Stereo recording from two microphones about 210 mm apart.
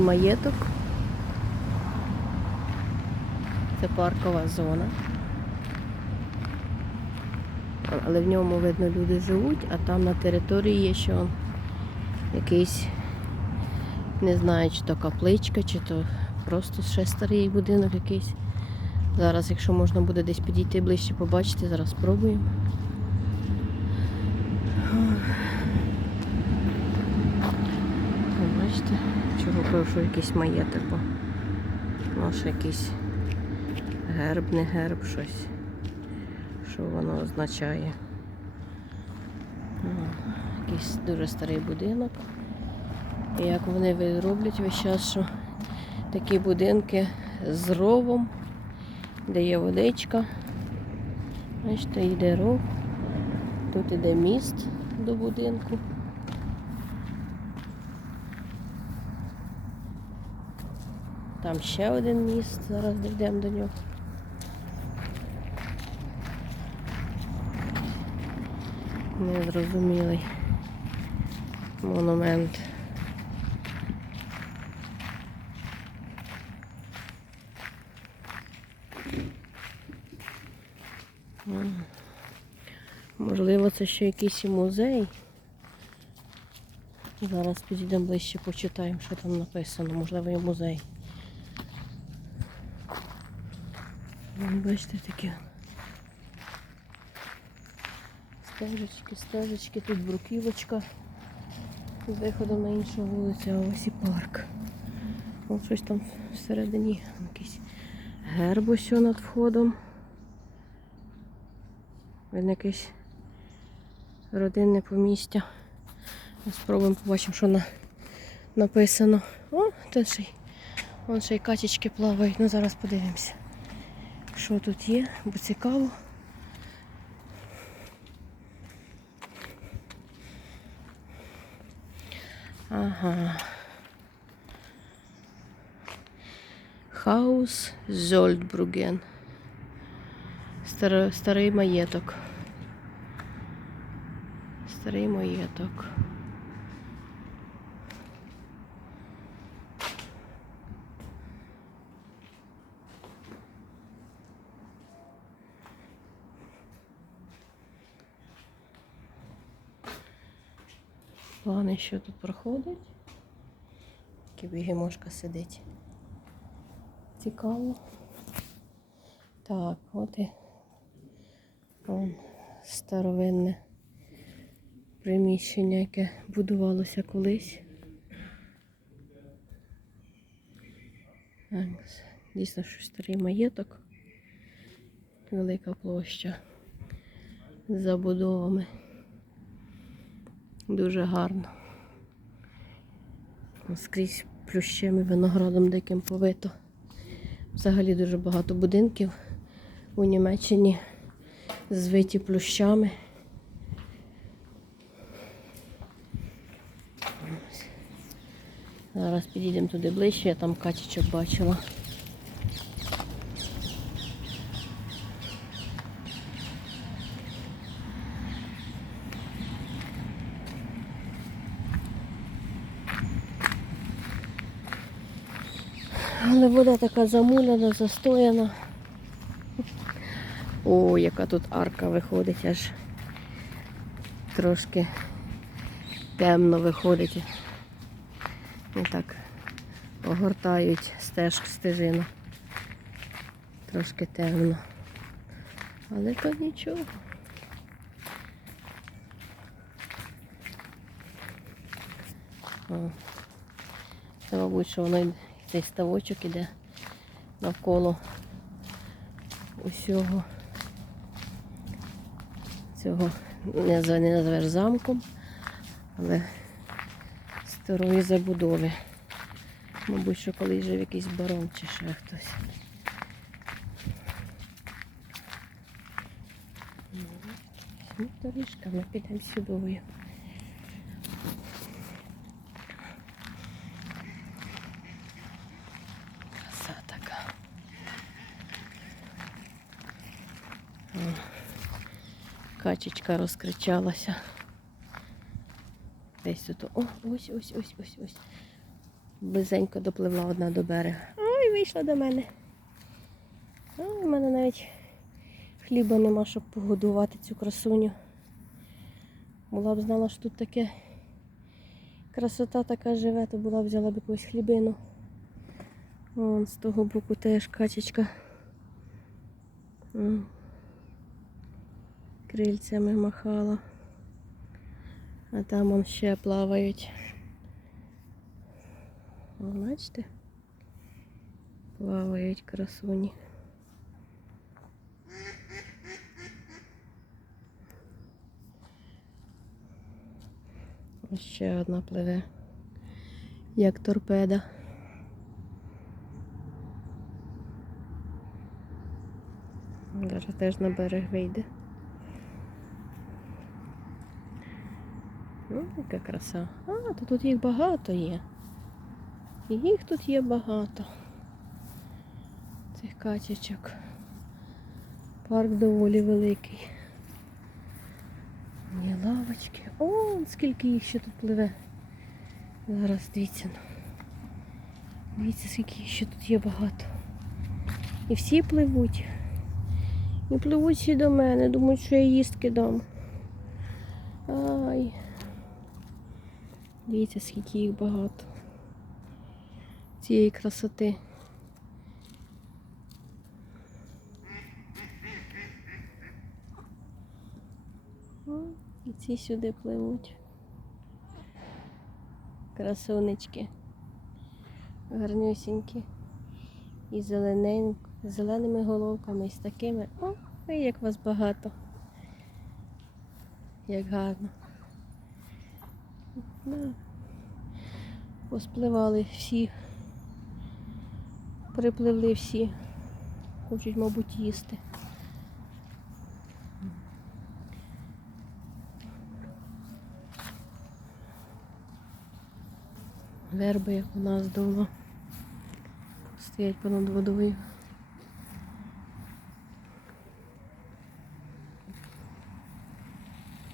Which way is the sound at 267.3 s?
5° right (ahead or behind).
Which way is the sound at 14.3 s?
5° right (ahead or behind).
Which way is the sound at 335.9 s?
15° right (ahead or behind).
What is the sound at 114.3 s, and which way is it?
Speech, 10° right (ahead or behind).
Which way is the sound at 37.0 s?
10° right (ahead or behind).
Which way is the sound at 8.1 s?
10° right (ahead or behind).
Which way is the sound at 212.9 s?
20° left (ahead or behind).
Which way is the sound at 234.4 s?
15° right (ahead or behind).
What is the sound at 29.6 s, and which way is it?
Speech, centre (ahead or behind).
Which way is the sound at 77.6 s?
Centre (ahead or behind).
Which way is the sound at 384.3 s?
25° left (ahead or behind).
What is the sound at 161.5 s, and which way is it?
Speech, 10° right (ahead or behind).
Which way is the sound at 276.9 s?
30° left (ahead or behind).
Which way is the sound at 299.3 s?
5° right (ahead or behind).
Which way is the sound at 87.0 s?
30° right (ahead or behind).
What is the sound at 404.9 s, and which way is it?
A woman's voice, centre (ahead or behind).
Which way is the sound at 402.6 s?
5° left (ahead or behind).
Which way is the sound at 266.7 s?
10° left (ahead or behind).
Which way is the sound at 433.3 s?
5° left (ahead or behind).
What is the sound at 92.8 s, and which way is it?
Walk, 15° left (ahead or behind).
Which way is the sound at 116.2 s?
5° right (ahead or behind).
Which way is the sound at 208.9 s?
5° right (ahead or behind).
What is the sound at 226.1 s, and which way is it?
Speech, 15° right (ahead or behind).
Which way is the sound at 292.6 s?
5° right (ahead or behind).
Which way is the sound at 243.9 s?
15° right (ahead or behind).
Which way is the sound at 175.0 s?
10° right (ahead or behind).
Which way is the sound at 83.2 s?
5° right (ahead or behind).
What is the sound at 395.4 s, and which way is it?
Quack, 35° left (ahead or behind).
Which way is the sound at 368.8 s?
15° right (ahead or behind).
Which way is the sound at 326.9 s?
15° left (ahead or behind).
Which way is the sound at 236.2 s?
10° right (ahead or behind).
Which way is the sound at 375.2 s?
Centre (ahead or behind).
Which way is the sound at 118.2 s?
10° left (ahead or behind).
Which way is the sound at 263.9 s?
Centre (ahead or behind).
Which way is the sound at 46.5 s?
Centre (ahead or behind).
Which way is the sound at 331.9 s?
5° right (ahead or behind).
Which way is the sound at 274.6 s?
Centre (ahead or behind).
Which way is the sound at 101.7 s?
10° left (ahead or behind).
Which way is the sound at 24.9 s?
10° left (ahead or behind).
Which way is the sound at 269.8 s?
Centre (ahead or behind).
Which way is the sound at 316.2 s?
5° right (ahead or behind).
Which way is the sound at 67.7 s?
20° left (ahead or behind).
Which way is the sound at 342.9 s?
Centre (ahead or behind).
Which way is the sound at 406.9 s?
Centre (ahead or behind).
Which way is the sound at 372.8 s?
5° right (ahead or behind).